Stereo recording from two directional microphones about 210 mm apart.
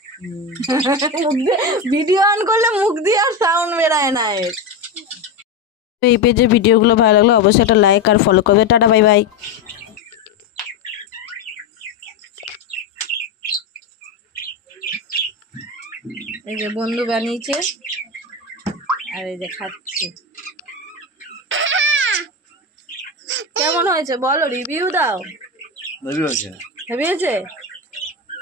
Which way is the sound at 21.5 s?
65° right (ahead or behind).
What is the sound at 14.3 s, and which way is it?
Bird, 45° left (ahead or behind).